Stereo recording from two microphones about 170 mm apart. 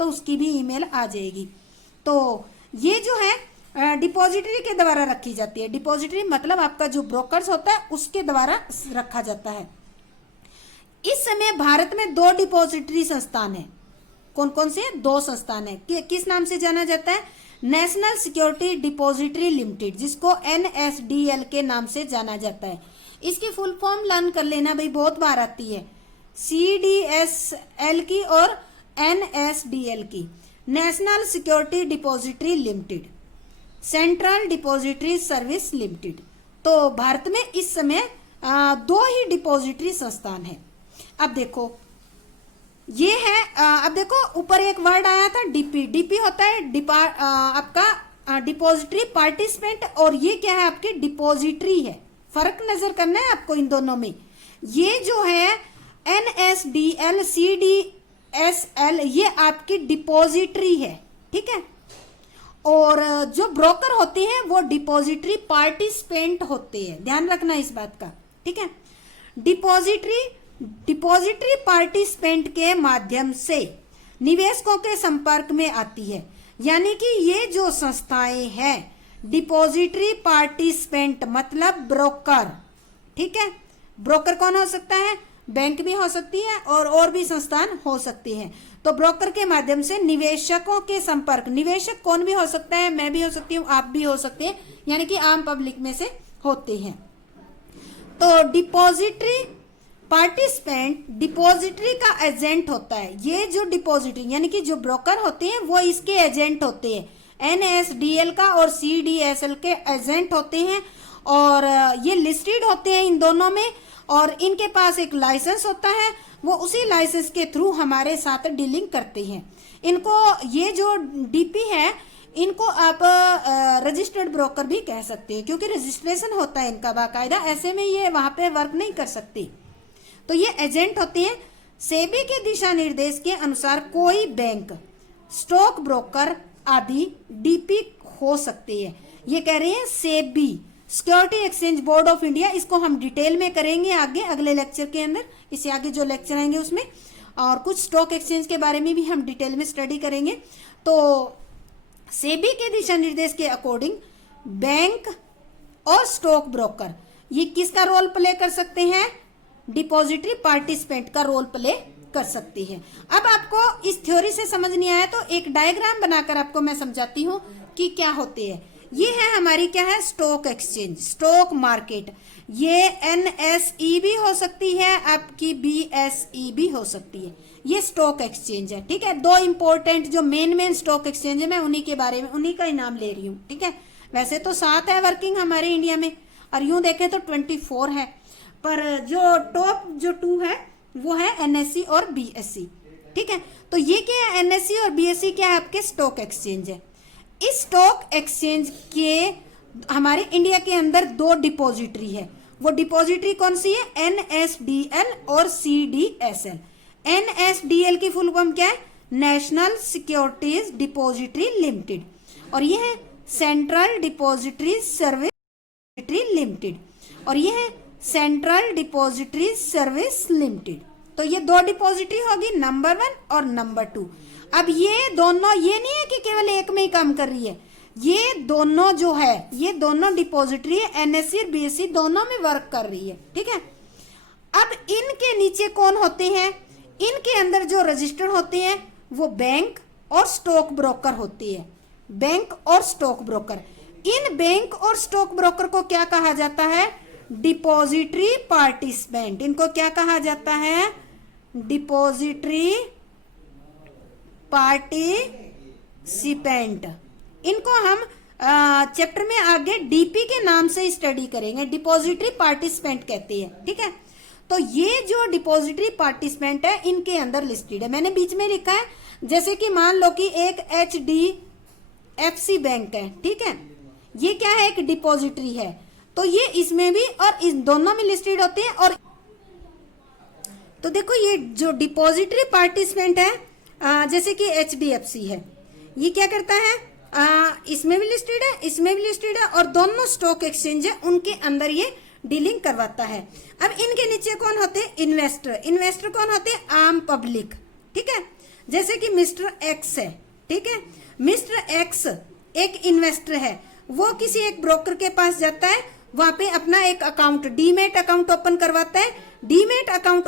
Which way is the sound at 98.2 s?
40° left (ahead or behind).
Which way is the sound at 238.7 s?
50° left (ahead or behind).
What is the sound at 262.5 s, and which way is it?
Speech, 35° left (ahead or behind).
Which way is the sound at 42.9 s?
40° left (ahead or behind).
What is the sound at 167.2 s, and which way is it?
A woman's voice, 30° left (ahead or behind).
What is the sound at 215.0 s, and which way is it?
A woman's voice, 35° left (ahead or behind).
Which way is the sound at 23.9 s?
30° left (ahead or behind).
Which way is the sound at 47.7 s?
35° left (ahead or behind).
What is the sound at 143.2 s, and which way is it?
A woman's voice, 40° left (ahead or behind).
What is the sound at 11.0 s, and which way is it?
A child's voice, 40° left (ahead or behind).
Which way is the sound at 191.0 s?
30° left (ahead or behind).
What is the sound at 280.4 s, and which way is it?
A woman's voice, 50° left (ahead or behind).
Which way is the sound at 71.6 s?
40° left (ahead or behind).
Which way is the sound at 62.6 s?
40° left (ahead or behind).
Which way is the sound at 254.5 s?
45° left (ahead or behind).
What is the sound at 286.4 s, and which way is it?
A woman's voice, 50° left (ahead or behind).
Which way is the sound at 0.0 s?
35° left (ahead or behind).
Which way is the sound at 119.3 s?
35° left (ahead or behind).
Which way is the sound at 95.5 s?
30° left (ahead or behind).